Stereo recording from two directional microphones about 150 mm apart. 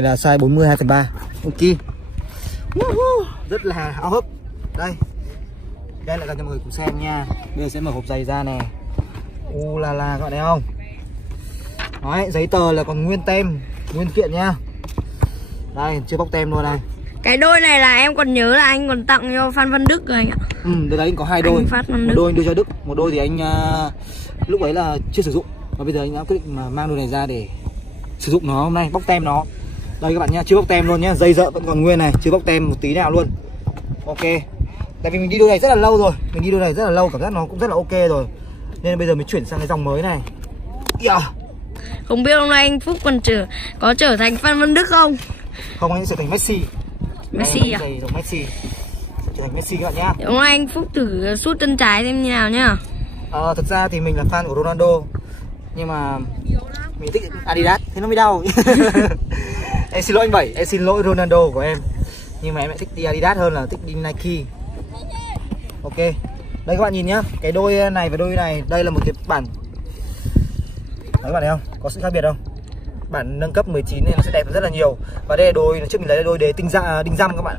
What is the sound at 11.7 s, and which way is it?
Speech, 10° left (ahead or behind).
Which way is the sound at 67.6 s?
15° left (ahead or behind).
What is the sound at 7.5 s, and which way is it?
Speech, 40° left (ahead or behind).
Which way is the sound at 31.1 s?
50° left (ahead or behind).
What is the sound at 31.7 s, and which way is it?
Speech, 60° left (ahead or behind).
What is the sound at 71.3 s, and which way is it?
Speech, 10° left (ahead or behind).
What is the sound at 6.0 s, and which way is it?
A man's voice, 15° left (ahead or behind).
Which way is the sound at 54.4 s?
25° left (ahead or behind).